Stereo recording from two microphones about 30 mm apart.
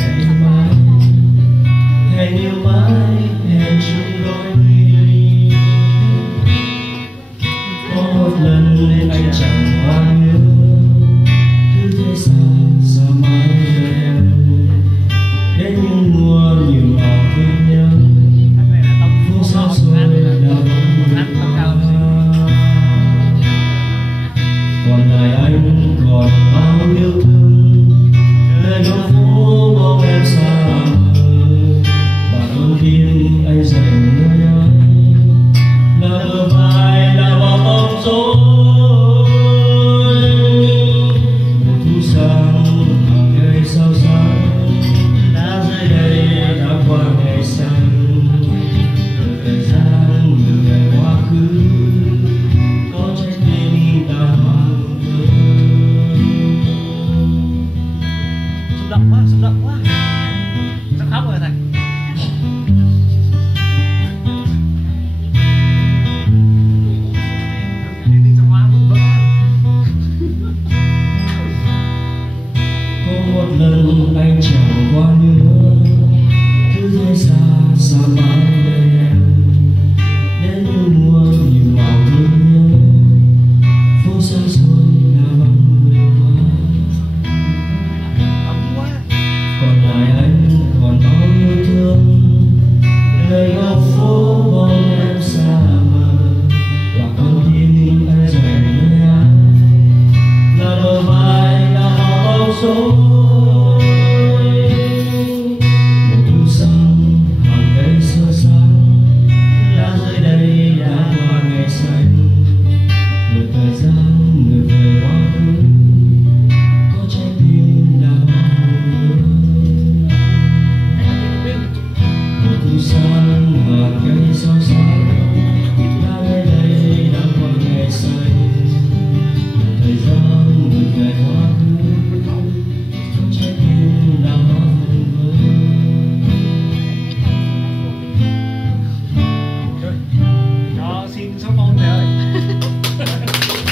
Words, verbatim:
hãy yêu mãi em chung đôi mi. Có một lần nên anh chẳng hoa nhớ, cứ thế sao sao mãi đợi em. Đến những mùa nhiều họ thương nhau, phố xa xôi đã vẫn hoa. Còn lại anh còn bao yêu thương, nơi góc phố bóng em xa vời. Và con tim anh dành nơi ai là bờ vai, là bao bóng rối. Một thu sáng hàng ngày sao sáng, đã dưới đây đã qua ngày xanh. Thời gian từ ngày quá khứ, có trái tim ta hoang vơ. Xúc động quá, xúc động quá, sắp khóc rồi thầy. Một lần anh chẳng qua nữa, cứ thế xa xa mãi đợi em. Đến mùa nhiều màu thương nhớ, phố xa xôi đã vắng người quá. Còn lại anh còn bao yêu thương, nơi góc phố bóng em xa mờ. Và con tim anh dành nơi ai là bờ vai, là bao bóng rối.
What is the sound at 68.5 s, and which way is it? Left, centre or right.
Music, centre.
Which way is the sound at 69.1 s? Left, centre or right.
Centre.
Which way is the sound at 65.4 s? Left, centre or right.
Left.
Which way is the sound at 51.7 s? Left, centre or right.
Centre.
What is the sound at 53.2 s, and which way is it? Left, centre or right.
Music, centre.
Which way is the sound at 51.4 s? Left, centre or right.
Centre.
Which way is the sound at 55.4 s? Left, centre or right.
Centre.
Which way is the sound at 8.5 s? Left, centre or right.
Centre.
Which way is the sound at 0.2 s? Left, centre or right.
Centre.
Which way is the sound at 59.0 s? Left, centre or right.
Centre.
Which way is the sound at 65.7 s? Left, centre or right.
Centre.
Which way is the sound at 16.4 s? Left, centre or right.
Centre.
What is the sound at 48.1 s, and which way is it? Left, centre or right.
Music, centre.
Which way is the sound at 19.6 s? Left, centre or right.
Centre.